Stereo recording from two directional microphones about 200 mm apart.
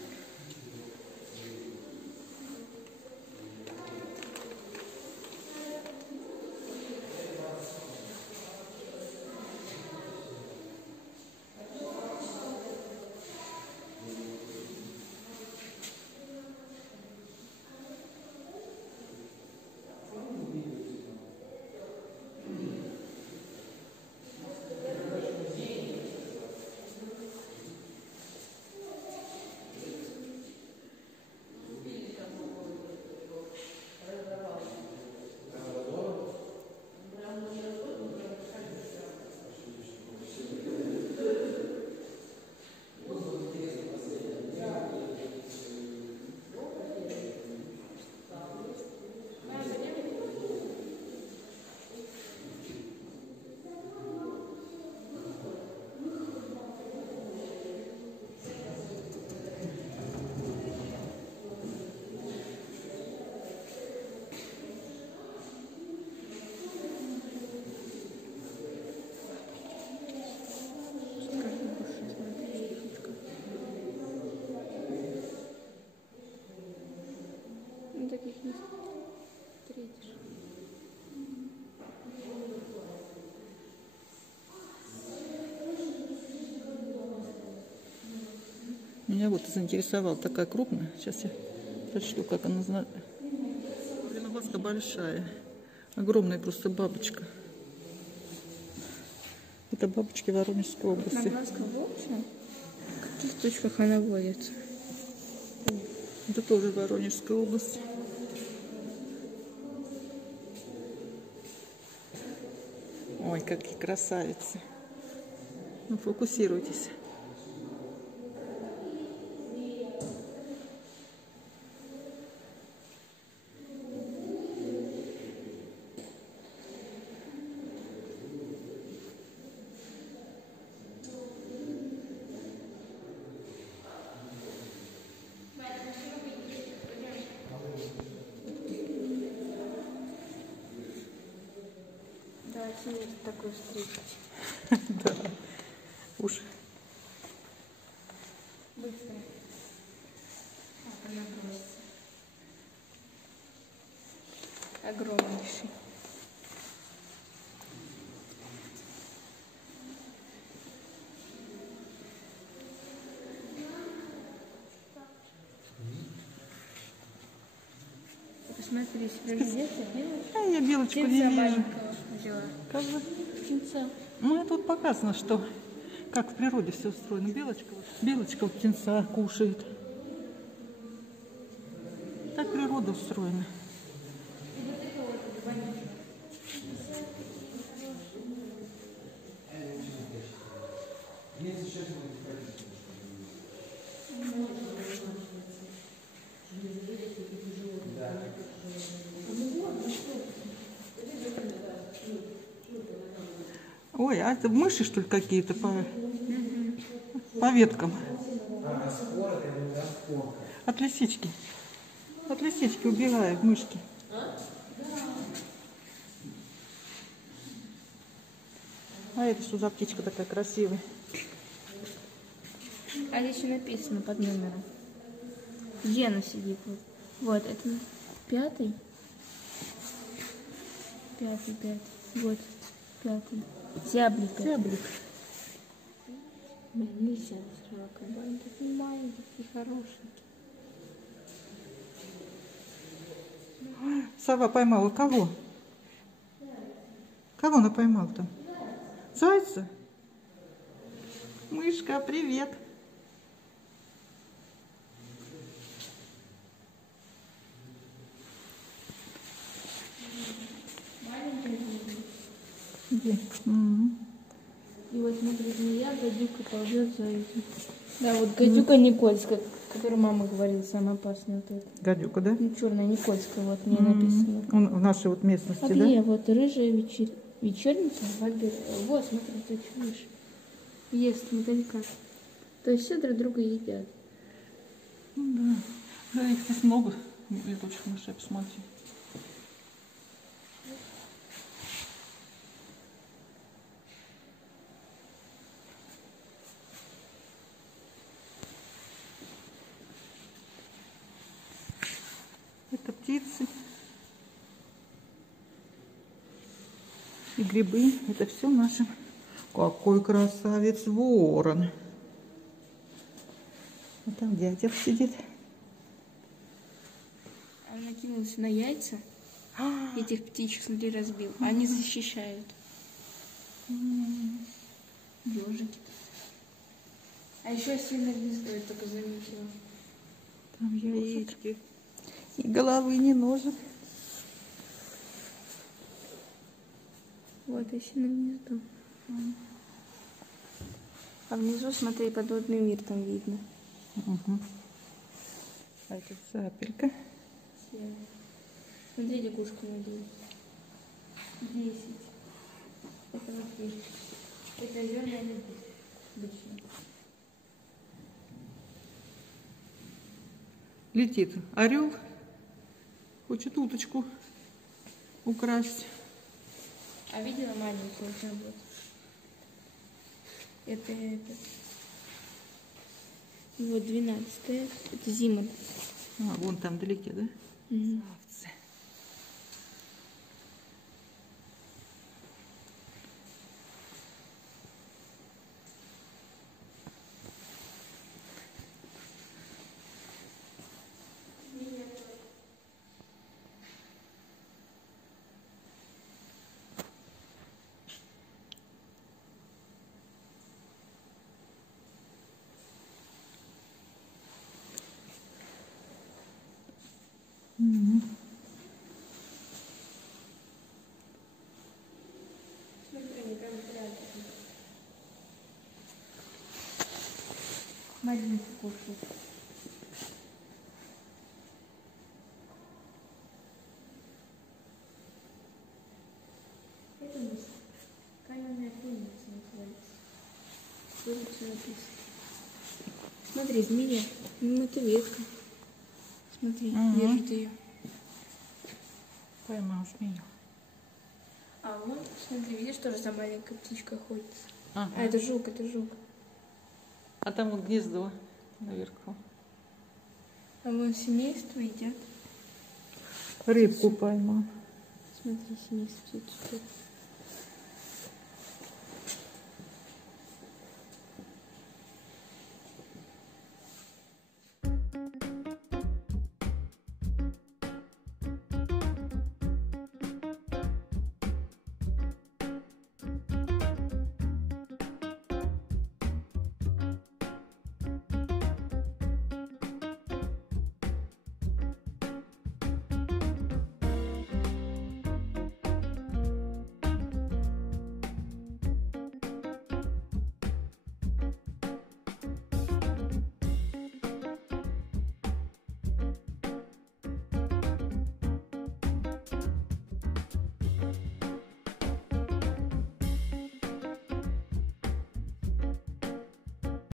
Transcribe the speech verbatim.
Таких не встретишь. Меня вот заинтересовала такая крупная. Сейчас я прочту, как она называется. Глазка большая. Огромная просто бабочка. Это бабочки Воронежской области. Глазка в общем? В каких точках она водится? Это тоже Воронежская область. Ой, какие красавицы. Ну, фокусируйтесь. Такой встретить. Да. Уж. Быстро. Она бросится. Огромнейший. Посмотри, себе где-то белочку. А я белочку не вижу. Как бы птенца. Ну, это вот показано, что как в природе все устроено. Белочка, белочка вот птенца кушает. Так природа устроена. Ой, а это мыши, что ли, какие-то по, по веткам? От лисички. От лисички убегают мышки. А это что за птичка такая красивая? А здесь еще написано под номером. Гена сидит. Вот, вот это пятый. Пятый, пятый. Вот, пятый. Зяблик. Зяблик. Нельзя срака. Они такие маленькие, хорошенькие. Сова поймала кого? Кого она поймала там? Зайца? Мышка, привет. Где? Mm-hmm. И вот смотри, змея, гадюка ползет за этим. Да, вот гадюка mm-hmm. Никольская, которую мама говорила, самая опасная. Вот эта. Гадюка, да? Ну, черная Никольская, вот мне mm-hmm. написано. Он в нашей вот местности, а да? Где? Вот рыжая вечер... вечерница. Вот, смотри, ты чуешь. Ест мотылька. То есть все друг друга едят. Ну, да. Да, их здесь много. Летучих мышей, посмотри. Это птицы и грибы. Это все наши. Какой красавец ворон. А там дядя сидит. Она кинулась на яйца. Этих птичек, смотри, разбил. Они защищают. Ежики. А еще сильно гнездо, я только заметила. Там яички. И головы не ножек. Вот еще на гнездо. А внизу, смотри, подводный мир там видно. Угу. А это сапелька. Смотри, лягушку надели. Десять. Это вот здесь. Это озерная лягушка. Летит орел. Хочет уточку украсть. А видела маленькую уже вот? Это это. И вот двенадцатая. Это Зимон. А, вон там вдалеке, да? Mm-hmm. Mm-hmm. Малинку кушает. Это у нас каменная курица называется. Курица написано. Смотри, змея. Ну, это ветка. Смотри, угу. Держит ее. Поймал змею. А вон, смотри, видишь, тоже за маленькая птичка ходит. Ага. А это жук, это жук. А там вот гнездо наверху. А вон семейство едят. Рыбку поймал. Смотри, семейство птиц.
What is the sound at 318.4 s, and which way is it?
A woman's voice, 50° left (ahead or behind).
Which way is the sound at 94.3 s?
5° right (ahead or behind).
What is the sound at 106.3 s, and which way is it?
Speech, centre (ahead or behind).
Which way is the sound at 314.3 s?
5° right (ahead or behind).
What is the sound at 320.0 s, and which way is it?
A woman's voice, 50° left (ahead or behind).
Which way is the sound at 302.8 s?
Centre (ahead or behind).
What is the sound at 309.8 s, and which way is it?
Speech, centre (ahead or behind).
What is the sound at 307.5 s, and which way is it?
Speech, 10° right (ahead or behind).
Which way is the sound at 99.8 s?
Centre (ahead or behind).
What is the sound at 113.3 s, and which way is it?
Speech, centre (ahead or behind).